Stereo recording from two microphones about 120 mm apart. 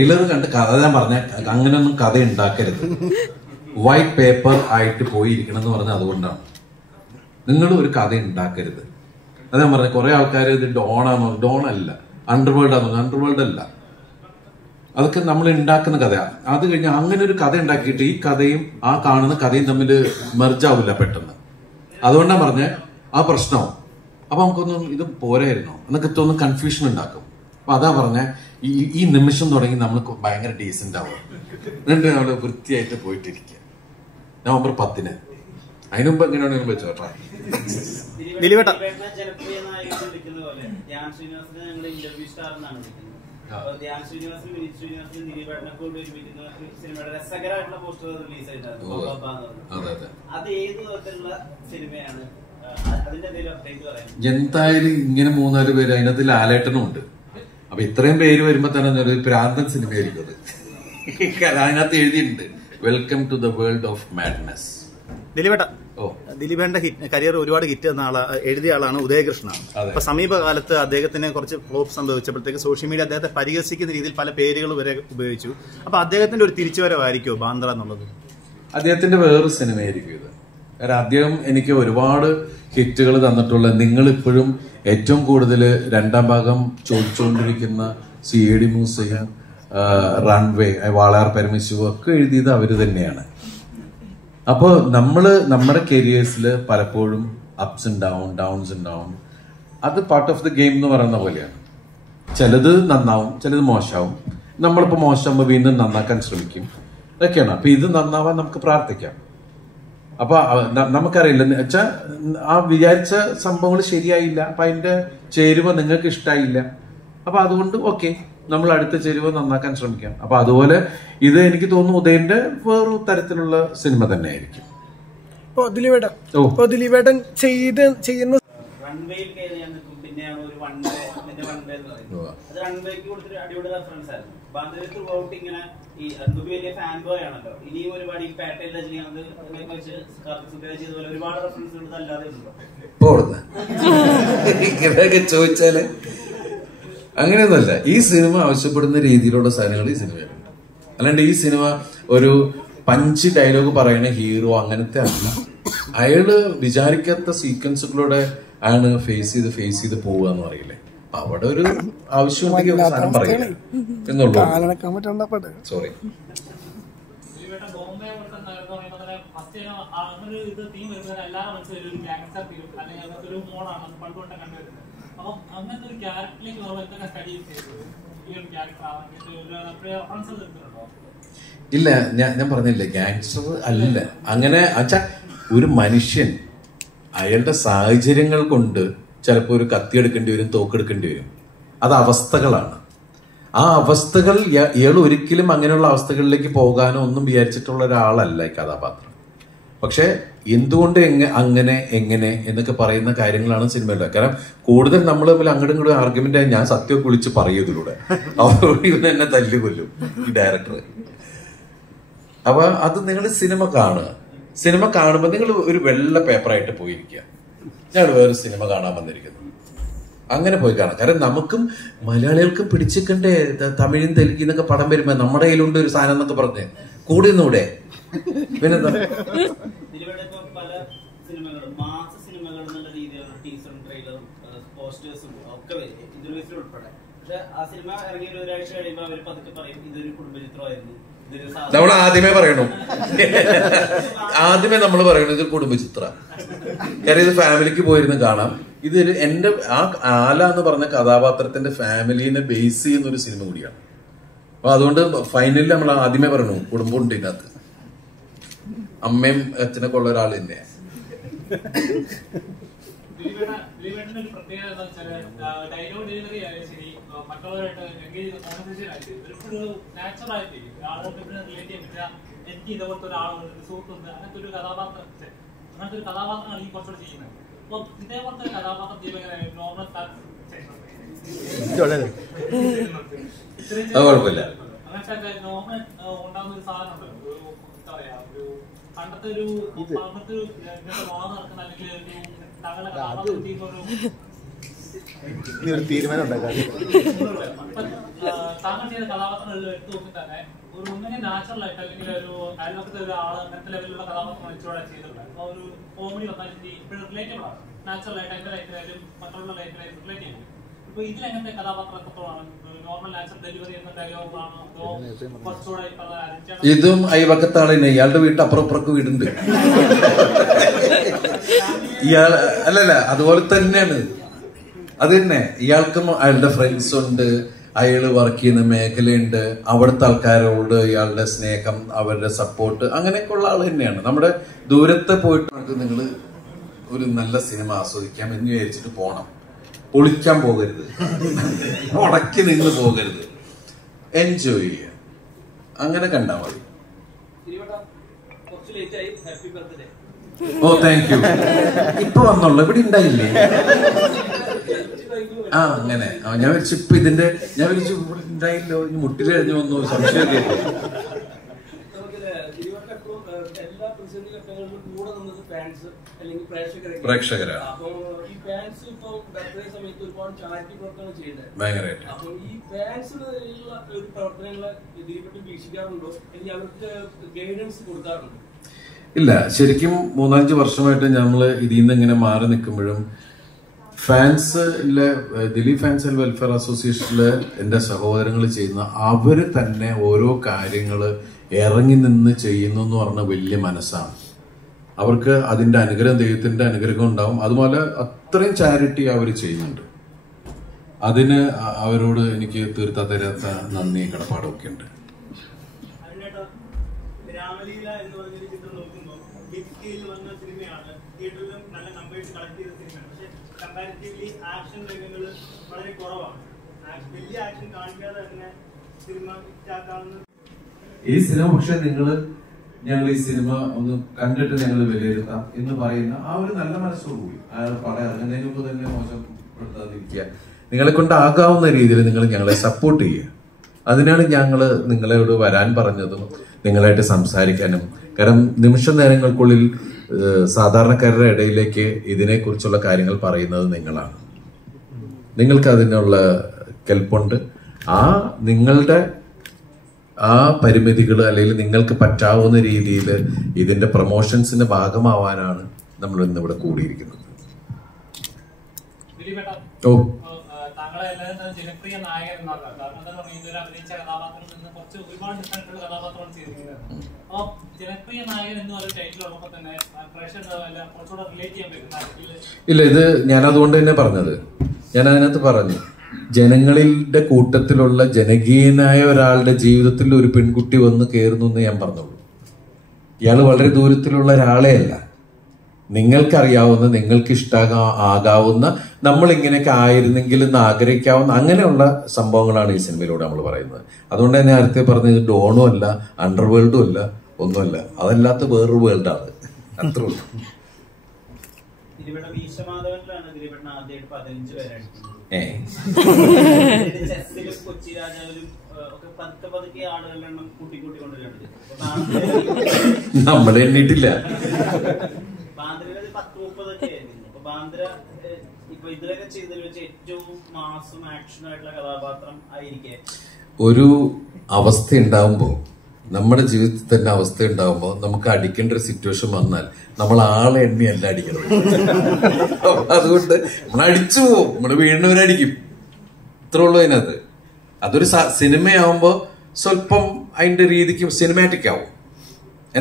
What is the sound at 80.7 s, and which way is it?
A man's voice, 30° right (ahead or behind).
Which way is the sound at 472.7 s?
35° right (ahead or behind).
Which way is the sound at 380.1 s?
35° right (ahead or behind).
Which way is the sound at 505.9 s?
75° left (ahead or behind).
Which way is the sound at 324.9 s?
30° right (ahead or behind).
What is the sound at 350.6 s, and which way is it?
Speech, 30° right (ahead or behind).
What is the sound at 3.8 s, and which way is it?
A man's voice, 35° right (ahead or behind).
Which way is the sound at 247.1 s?
30° right (ahead or behind).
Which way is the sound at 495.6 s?
30° right (ahead or behind).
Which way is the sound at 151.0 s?
35° right (ahead or behind).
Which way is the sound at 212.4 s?
35° right (ahead or behind).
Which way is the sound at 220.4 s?
40° right (ahead or behind).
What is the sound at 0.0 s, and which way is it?
A man's voice, 30° right (ahead or behind).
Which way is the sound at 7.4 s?
35° right (ahead or behind).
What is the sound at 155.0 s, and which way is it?
Speech, 45° left (ahead or behind).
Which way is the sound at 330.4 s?
30° right (ahead or behind).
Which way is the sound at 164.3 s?
60° left (ahead or behind).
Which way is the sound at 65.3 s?
25° left (ahead or behind).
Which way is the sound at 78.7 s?
30° right (ahead or behind).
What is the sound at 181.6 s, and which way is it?
A man's voice, 30° right (ahead or behind).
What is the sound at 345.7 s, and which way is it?
Speech, 30° right (ahead or behind).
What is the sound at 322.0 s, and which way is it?
A man's voice, 30° right (ahead or behind).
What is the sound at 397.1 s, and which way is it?
A man's voice, 40° right (ahead or behind).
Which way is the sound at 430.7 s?
20° right (ahead or behind).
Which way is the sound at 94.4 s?
30° right (ahead or behind).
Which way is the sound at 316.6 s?
30° right (ahead or behind).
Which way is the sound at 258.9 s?
30° right (ahead or behind).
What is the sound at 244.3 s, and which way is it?
A man's voice, 30° right (ahead or behind).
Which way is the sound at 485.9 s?
30° right (ahead or behind).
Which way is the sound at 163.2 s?
50° left (ahead or behind).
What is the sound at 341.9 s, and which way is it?
Speech, 30° right (ahead or behind).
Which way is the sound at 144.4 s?
35° right (ahead or behind).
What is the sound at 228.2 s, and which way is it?
Speech, 10° right (ahead or behind).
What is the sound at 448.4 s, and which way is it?
Speech, 30° right (ahead or behind).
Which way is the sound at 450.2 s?
30° right (ahead or behind).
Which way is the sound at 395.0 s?
40° right (ahead or behind).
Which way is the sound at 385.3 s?
40° right (ahead or behind).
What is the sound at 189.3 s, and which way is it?
A man's voice, 35° right (ahead or behind).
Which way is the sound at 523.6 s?
30° right (ahead or behind).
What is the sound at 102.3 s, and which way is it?
A man's voice, 40° right (ahead or behind).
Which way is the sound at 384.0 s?
50° right (ahead or behind).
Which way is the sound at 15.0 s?
45° right (ahead or behind).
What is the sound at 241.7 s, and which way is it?
A man's voice, 30° right (ahead or behind).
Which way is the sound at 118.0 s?
40° right (ahead or behind).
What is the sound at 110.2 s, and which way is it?
A man's voice, 40° right (ahead or behind).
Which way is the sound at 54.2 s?
35° right (ahead or behind).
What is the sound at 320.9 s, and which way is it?
Speech, 70° left (ahead or behind).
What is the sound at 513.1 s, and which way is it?
A man's voice, 30° right (ahead or behind).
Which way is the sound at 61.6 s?
35° right (ahead or behind).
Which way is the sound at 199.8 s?
35° right (ahead or behind).